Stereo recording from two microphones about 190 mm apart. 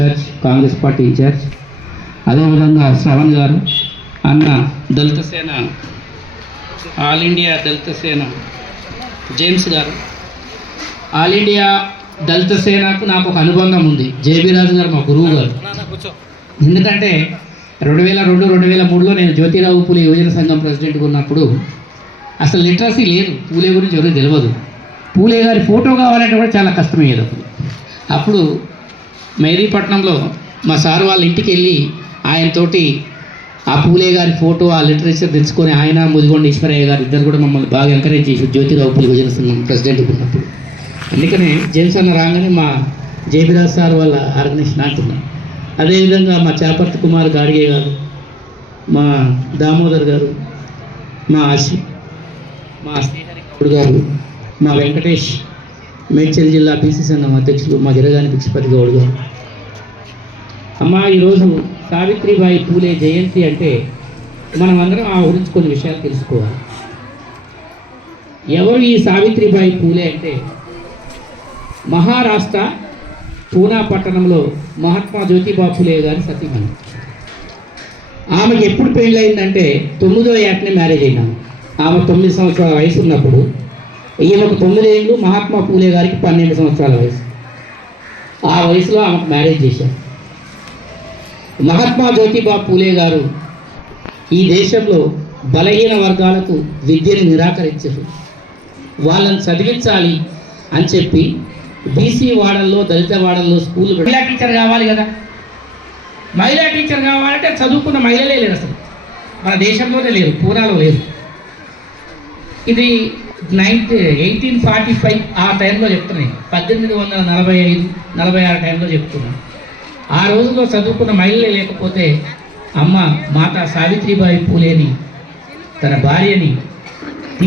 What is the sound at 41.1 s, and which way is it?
A man's voice, 50° right (ahead or behind).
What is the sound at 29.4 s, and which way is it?
A man's voice, 30° right (ahead or behind).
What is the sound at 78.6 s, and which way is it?
A man's voice, 60° right (ahead or behind).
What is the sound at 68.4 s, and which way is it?
Speech, 60° right (ahead or behind).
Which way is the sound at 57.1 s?
65° right (ahead or behind).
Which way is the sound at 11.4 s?
Centre (ahead or behind).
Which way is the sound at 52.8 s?
65° right (ahead or behind).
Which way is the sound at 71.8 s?
55° right (ahead or behind).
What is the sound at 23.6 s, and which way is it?
A man's voice, 10° left (ahead or behind).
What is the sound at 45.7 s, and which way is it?
A man's voice, 65° right (ahead or behind).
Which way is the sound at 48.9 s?
70° right (ahead or behind).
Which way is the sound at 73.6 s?
50° right (ahead or behind).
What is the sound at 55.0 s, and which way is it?
A man's voice, 65° right (ahead or behind).